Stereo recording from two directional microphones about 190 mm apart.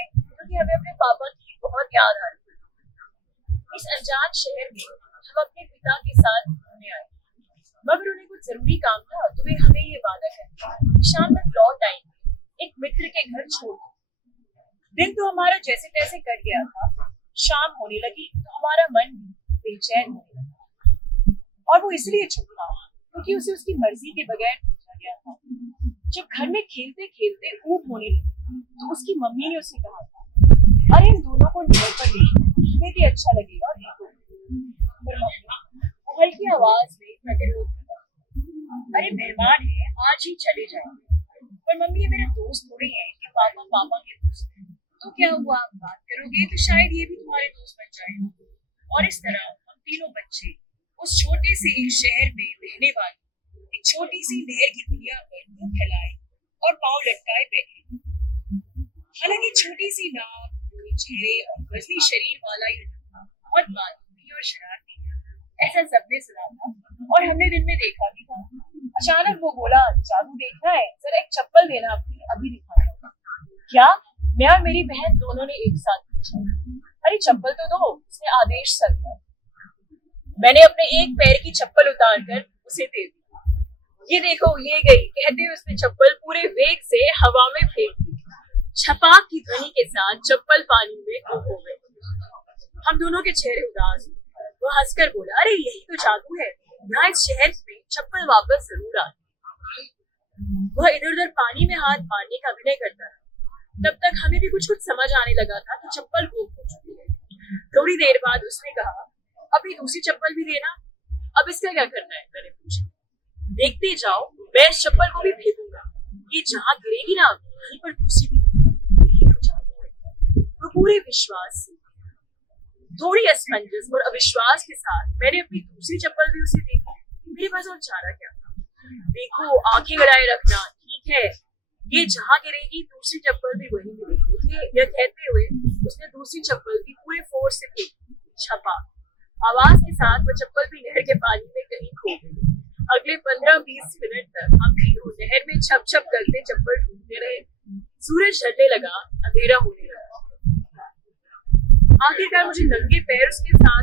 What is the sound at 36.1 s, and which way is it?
Speech, 60° right (ahead or behind).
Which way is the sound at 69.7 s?
15° right (ahead or behind).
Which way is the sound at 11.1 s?
Centre (ahead or behind).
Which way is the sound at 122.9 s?
Centre (ahead or behind).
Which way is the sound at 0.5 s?
15° right (ahead or behind).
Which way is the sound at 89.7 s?
Centre (ahead or behind).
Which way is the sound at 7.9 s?
Centre (ahead or behind).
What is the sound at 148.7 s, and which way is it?
Speech, 5° left (ahead or behind).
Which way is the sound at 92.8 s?
Centre (ahead or behind).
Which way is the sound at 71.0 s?
10° right (ahead or behind).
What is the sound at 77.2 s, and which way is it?
A woman's voice, 5° right (ahead or behind).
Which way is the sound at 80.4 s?
5° right (ahead or behind).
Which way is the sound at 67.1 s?
60° right (ahead or behind).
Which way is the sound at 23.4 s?
5° right (ahead or behind).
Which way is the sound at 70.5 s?
10° right (ahead or behind).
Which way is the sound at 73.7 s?
5° right (ahead or behind).